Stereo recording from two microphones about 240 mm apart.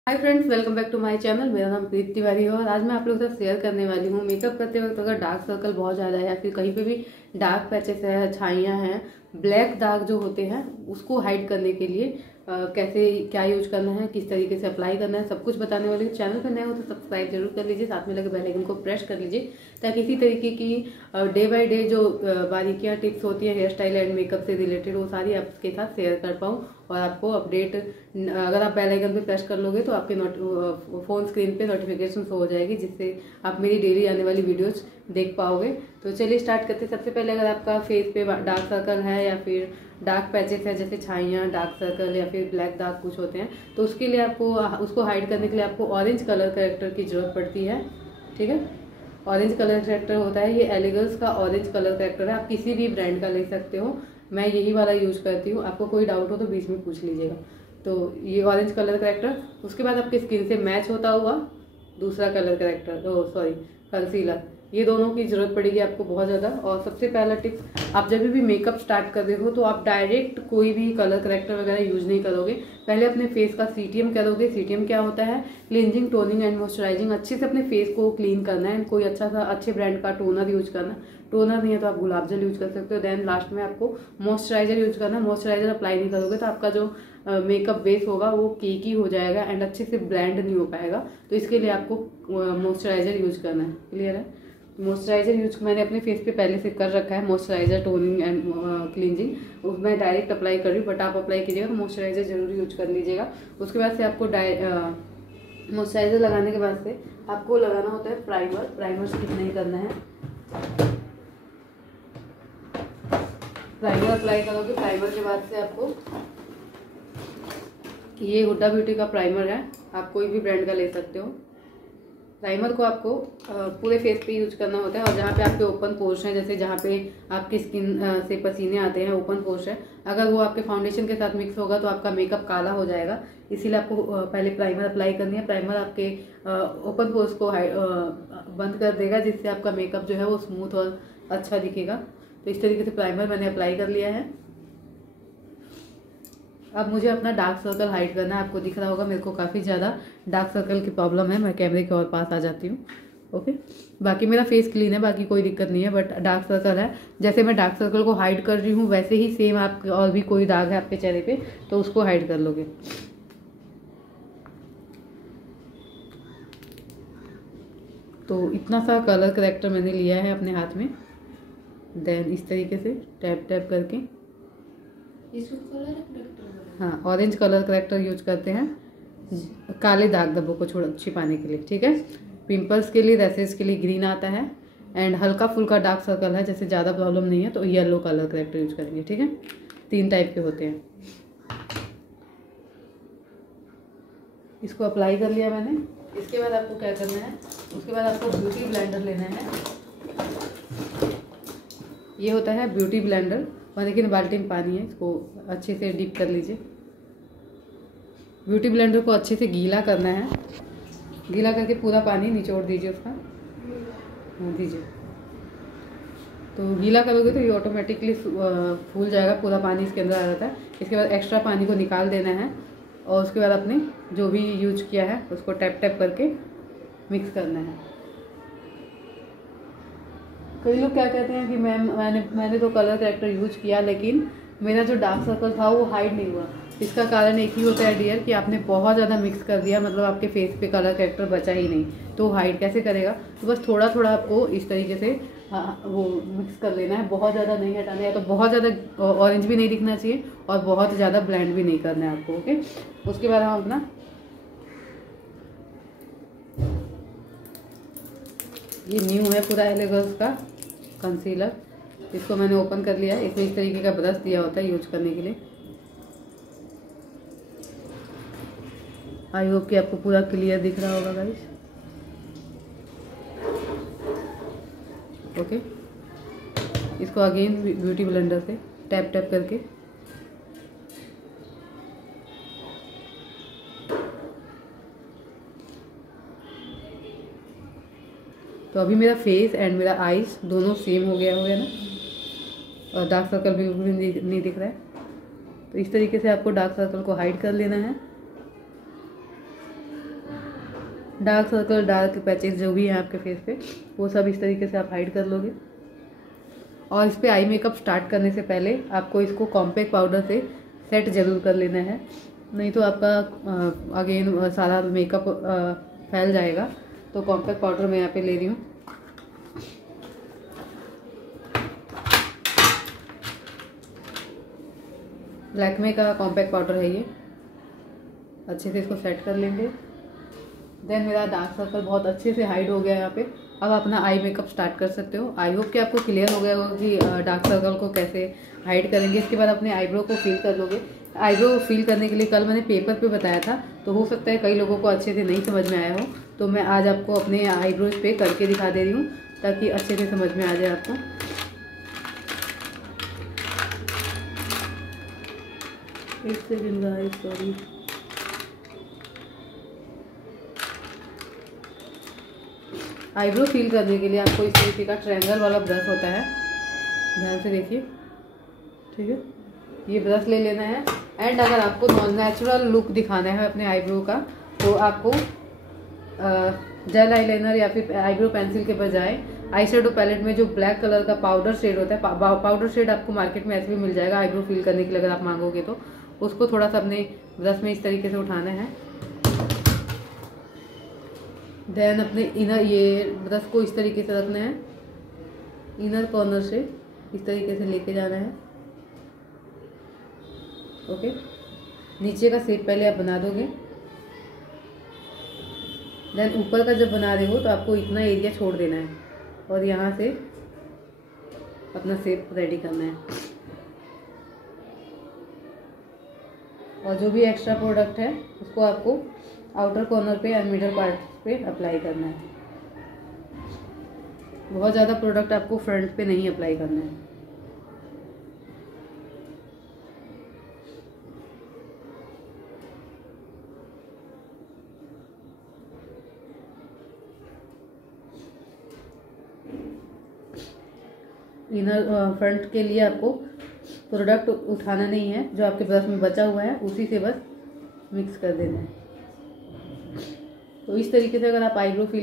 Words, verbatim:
Hi friends, welcome back to my channel. मेरा नाम प्रीति तिवारी है और आज मैं आप लोगों के साथ शेयर करने वाली हूँ मेकअप करते वक्त अगर डार्क सर्कल बहुत ज़्यादा है या फिर कहीं पे भी डार्क पैचेस है, छाइयाँ हैं, ब्लैक दाग जो होते हैं उसको हाइड करने के लिए आ, कैसे क्या यूज करना है, किस तरीके से अप्लाई करना है, सब कुछ बताने वाली हूँ। चैनल पर नए हो तो सब्सक्राइब जरूर कर लीजिए, साथ में लगे बेल आइकन को प्रेस कर लीजिए ताकि इसी तरीके की डे बाय डे जो बारीकियाँ टिप्स होती हैं हेयर स्टाइल एंड मेकअप से रिलेटेड वो सारी आपके साथ शेयर कर पाऊँ और आपको अपडेट, अगर आप बेल आइकन पे प्रेस कर लोगे तो आपके नोट फोन स्क्रीन पे नोटिफिकेशन हो जाएगी जिससे आप मेरी डेली आने वाली वीडियोस देख पाओगे। तो चलिए स्टार्ट करते हैं। सबसे पहले अगर आपका फेस पे डार्क सर्कल है या फिर डार्क पैचेस है जैसे छाइयाँ, डार्क सर्कल या फिर ब्लैक दाग कुछ होते हैं तो उसके लिए आपको उसको हाइड करने के लिए आपको ऑरेंज कलर करेक्टर की ज़रूरत पड़ती है। ठीक है, ऑरेंज कलर करेक्टर होता है, ये एलिगन्स का ऑरेंज कलर करेक्टर है, आप किसी भी ब्रांड का ले सकते हो, मैं यही वाला यूज करती हूँ। आपको कोई डाउट हो तो बीच में पूछ लीजिएगा। तो ये ऑरेंज कलर करेक्टर, उसके बाद आपकी स्किन से मैच होता हुआ दूसरा कलर करेक्टर, ओ सॉरी कंसीलर, ये दोनों की ज़रूरत पड़ेगी आपको बहुत ज़्यादा। और सबसे पहला टिप्स, आप जब भी मेकअप स्टार्ट कर रहे हो तो आप डायरेक्ट कोई भी कलर करेक्टर वगैरह यूज नहीं करोगे, पहले अपने फेस का सीटीएम करोगे। सीटीएम क्या होता है? Cleansing, toning and moisturising. अच्छे से अपने फेस को क्लीन करना है, कोई अच्छा सा अच्छे ब्रांड का टोनर यूज करना, टोनर नहीं है तो आप गुलाब जल यूज कर सकते हो। देन लास्ट में आपको मॉइस्चराइजर यूज करना। मॉइस्चराइजर अप्लाई नहीं करोगे तो आपका जो मेकअप बेस होगा वो केकी हो जाएगा एंड अच्छे से ब्लेंड नहीं हो पाएगा, तो इसके लिए आपको मॉइस्चराइजर यूज करना है। क्लियर है? मॉइस्चराइजर यूज मैंने अपने फेस पे पहले से कर रखा है, मॉइस्चराइजर, टोनिंग एंड क्लींजिंग, उसमें डायरेक्ट अप्लाई कर रही हूँ, बट आप अप्लाई कीजिएगा तो मॉइस्चराइजर जरूर यूज कर लीजिएगा। उसके बाद से आपको मॉइस्चराइजर लगाने के बाद से आपको लगाना होता है प्राइमर। प्राइमर स्किप नहीं करना है, प्राइमर अप्लाई करोगे। प्राइमर के बाद से आपको ये हुड्डा ब्यूटी का प्राइमर है, आप कोई भी ब्रांड का ले सकते हो। प्राइमर को आपको पूरे फेस पे यूज करना होता है और जहाँ पे आपके ओपन पोर्स हैं, जैसे जहाँ पे आपकी स्किन से पसीने आते हैं, ओपन पोर्स है, अगर वो आपके फाउंडेशन के साथ मिक्स होगा तो आपका मेकअप काला हो जाएगा। इसीलिए आपको पहले प्राइमर अप्लाई करनी है। प्राइमर आपके ओपन पोर्स को बंद कर देगा जिससे आपका मेकअप जो है वो स्मूथ और अच्छा दिखेगा। तो इस तरीके से प्राइमर मैंने अप्लाई कर लिया है। अब मुझे अपना डार्क सर्कल हाइड करना है। आपको दिख रहा होगा मेरे को काफ़ी ज़्यादा डार्क सर्कल की प्रॉब्लम है, मैं कैमरे के और पास आ जाती हूँ। ओके, बाकी मेरा फेस क्लीन है, बाकी कोई दिक्कत नहीं है, बट डार्क सर्कल है। जैसे मैं डार्क सर्कल को हाइड कर रही हूँ वैसे ही सेम आप और भी कोई दाग है आपके चेहरे पे तो उसको हाइड कर लोगे। तो इतना सा कलर करेक्टर मैंने लिया है अपने हाथ में, देन इस तरीके से टैप टैप करके इसको कलर करेक्टर, हाँ ऑरेंज कलर करेक्टर यूज करते हैं काले दाग धब्बों को छोड़ छिपाने के लिए। ठीक है, पिंपल्स के लिए, रैसेस के लिए ग्रीन आता है एंड हल्का फुल्का डार्क सर्कल है जैसे ज़्यादा प्रॉब्लम नहीं है तो येलो कलर करेक्टर यूज करेंगे। ठीक है, तीन टाइप के होते हैं। इसको अप्लाई कर लिया मैंने। इसके बाद आपको क्या करना है, उसके बाद आपको ब्यूटी ब्लेंडर लेना है। ये होता है ब्यूटी ब्लेंडर और लेकिन बाल्टी में पानी है, इसको अच्छे से डिप कर लीजिए। ब्यूटी ब्लेंडर को अच्छे से गीला करना है, गीला करके पूरा पानी निचोड़ दीजिए उसका, हाँ दीजिए। तो गीला करोगे तो ये ऑटोमेटिकली फूल जाएगा, पूरा पानी इसके अंदर आ जाता है। इसके बाद एक्स्ट्रा पानी को निकाल देना है और उसके बाद अपने जो भी यूज किया है उसको टैप टैप करके मिक्स करना है। कई लोग क्या कहते हैं कि मैम मैंने मैंने तो कलर करेक्टर यूज किया लेकिन मेरा जो डार्क सर्कल था वो हाइड नहीं हुआ। इसका कारण एक ही होता है डियर कि आपने बहुत ज़्यादा मिक्स कर दिया, मतलब आपके फेस पे कलर करेक्टर बचा ही नहीं, तो हाइड कैसे करेगा। तो बस थोड़ा थोड़ा आपको इस तरीके से हाँ वो मिक्स कर लेना है, बहुत ज़्यादा नहीं हटाना है। तो बहुत ज़्यादा ऑरेंज भी नहीं दिखना चाहिए और बहुत ज़्यादा ब्लेंड भी नहीं करना है आपको। ओके, उसके बाद हम अपना ये न्यू है पूरा एलेगर्स का कंसीलर, इसको मैंने ओपन कर लिया है। इसमें इस तरीके का ब्रश दिया होता है यूज करने के लिए। आई होप कि आपको पूरा क्लियर दिख रहा होगा गाइस। ओके, इसको अगेन ब्यूटी ब्लेंडर से टैप टैप करके तो अभी मेरा फेस एंड मेरा आईज दोनों सेम हो गया हो गया ना, और डार्क सर्कल भी नहीं दिख रहा है। तो इस तरीके से आपको डार्क सर्कल को हाइड कर लेना है। डार्क सर्कल, डार्क पैचेस जो भी हैं आपके फेस पे, वो सब इस तरीके से आप हाइड कर लोगे। और इस पर आई मेकअप स्टार्ट करने से पहले आपको इसको कॉम्पैक्ट पाउडर से सेट ज़रूर कर लेना है, नहीं तो आपका अगेन सारा मेकअप फैल जाएगा। तो कॉम्पैक्ट पाउडर मैं यहाँ पे ले रही हूँ। लैक्मे का कॉम्पैक्ट पाउडर है ये। अच्छे से इसको सेट कर लेंगे। देन मेरा डार्क सर्कल बहुत अच्छे से हाइड हो गया यहाँ पे। अब अपना आई मेकअप स्टार्ट कर सकते हो। आई होप कि आपको क्लियर हो गया होगा कि डार्क सर्कल को कैसे हाइड करेंगे। इसके बाद अपने आईब्रो को फिल कर लोगे। आईब्रो फिल करने के लिए कल मैंने पेपर पे बताया था, तो हो सकता है कई लोगों को अच्छे से नहीं समझ में आया हो, तो मैं आज आपको अपने आईब्रोज पे करके दिखा दे रही हूँ ताकि अच्छे से समझ में आ जाए आपको। एक second guys, sorry. Eyebrow fill करने के लिए आपको इस तरीके का ट्रायंगल वाला ब्रश होता है, ध्यान से देखिए, ठीक है। ये ब्रश ले लेना है। एंड अगर आपको नॉन नेचुरल लुक दिखाना है अपने आईब्रो का, तो आपको जेल आईलाइनर या फिर आईब्रो पेंसिल के बजाय आई शेडो पैलेट में जो ब्लैक कलर का पाउडर शेड होता है, पा, पाउडर शेड आपको मार्केट में ऐसे भी मिल जाएगा आईब्रो फिल करने के लिए अगर आप मांगोगे तो। उसको थोड़ा सा अपने ब्रश में इस तरीके से उठाना है। देन अपने इनर ये ब्रश को इस तरीके से रखना है, इनर कॉर्नर से इस तरीके से लेके जाना है। ओके, नीचे का शेप पहले आप बना दोगे। देन ऊपर का जब बना रहे हो तो आपको इतना एरिया छोड़ देना है और यहाँ से अपना शेप रेडी करना है। और जो भी एक्स्ट्रा प्रोडक्ट है उसको आपको आउटर कॉर्नर पे एंड मिडल पार्ट पे अप्लाई करना है। बहुत ज़्यादा प्रोडक्ट आपको फ्रंट पे नहीं अप्लाई करना है। इनर फ्रंट के लिए आपको प्रोडक्ट उठाना नहीं है, जो आपके ब्रश में बचा हुआ है उसी से बस मिक्स कर देना है। तो इस तरीके से अगर आप आईब्रो फिल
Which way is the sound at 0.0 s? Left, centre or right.
Centre.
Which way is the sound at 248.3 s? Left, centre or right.
Centre.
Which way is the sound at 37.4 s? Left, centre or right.
Centre.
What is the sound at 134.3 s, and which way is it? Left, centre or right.
Speech, centre.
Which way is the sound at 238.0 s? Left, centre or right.
Centre.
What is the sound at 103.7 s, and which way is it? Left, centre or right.
A woman's voice, centre.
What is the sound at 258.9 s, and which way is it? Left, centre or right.
Speech, centre.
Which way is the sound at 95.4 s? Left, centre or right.
Centre.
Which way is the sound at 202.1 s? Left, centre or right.
Centre.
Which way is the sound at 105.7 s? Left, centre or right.
Centre.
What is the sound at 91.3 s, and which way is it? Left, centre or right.
A woman's voice, centre.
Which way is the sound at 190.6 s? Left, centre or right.
Centre.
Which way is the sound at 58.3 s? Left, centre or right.
Centre.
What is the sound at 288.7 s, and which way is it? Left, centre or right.
A woman's voice, centre.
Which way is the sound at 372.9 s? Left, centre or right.
Centre.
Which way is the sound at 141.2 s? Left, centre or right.
Centre.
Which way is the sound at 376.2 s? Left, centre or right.
Centre.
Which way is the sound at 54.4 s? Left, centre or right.
Centre.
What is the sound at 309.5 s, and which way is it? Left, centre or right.
Speech, centre.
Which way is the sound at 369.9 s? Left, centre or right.
Centre.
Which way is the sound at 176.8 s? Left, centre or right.
Centre.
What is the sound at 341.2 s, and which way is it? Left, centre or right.
Speech, centre.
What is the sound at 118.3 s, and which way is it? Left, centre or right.
A woman's voice, centre.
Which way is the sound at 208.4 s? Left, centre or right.
Left.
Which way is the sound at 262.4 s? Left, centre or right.
Centre.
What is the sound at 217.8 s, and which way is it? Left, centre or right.
Speech, centre.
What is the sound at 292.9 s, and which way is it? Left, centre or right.
A woman's voice, centre.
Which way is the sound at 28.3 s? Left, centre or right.
Centre.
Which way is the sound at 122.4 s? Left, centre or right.
Centre.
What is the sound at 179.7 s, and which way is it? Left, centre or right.
A woman's voice, centre.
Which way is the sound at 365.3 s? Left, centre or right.
Centre.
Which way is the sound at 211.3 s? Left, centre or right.
Centre.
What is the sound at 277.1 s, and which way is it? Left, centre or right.
Speech, centre.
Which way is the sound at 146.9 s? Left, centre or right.
Centre.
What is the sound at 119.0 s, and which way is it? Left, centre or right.
Speech, centre.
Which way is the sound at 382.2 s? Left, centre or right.
Centre.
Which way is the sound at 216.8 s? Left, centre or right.
Left.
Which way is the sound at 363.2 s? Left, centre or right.
Centre.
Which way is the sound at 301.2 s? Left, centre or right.
Centre.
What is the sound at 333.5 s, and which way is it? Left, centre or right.
Speech, centre.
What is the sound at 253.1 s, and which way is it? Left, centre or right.
Speech, centre.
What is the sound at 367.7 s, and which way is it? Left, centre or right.
Speech, left.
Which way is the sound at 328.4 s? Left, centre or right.
Centre.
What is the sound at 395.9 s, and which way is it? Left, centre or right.
Speech, centre.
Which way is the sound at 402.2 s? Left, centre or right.
Centre.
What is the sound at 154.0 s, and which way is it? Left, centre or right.
Speech, centre.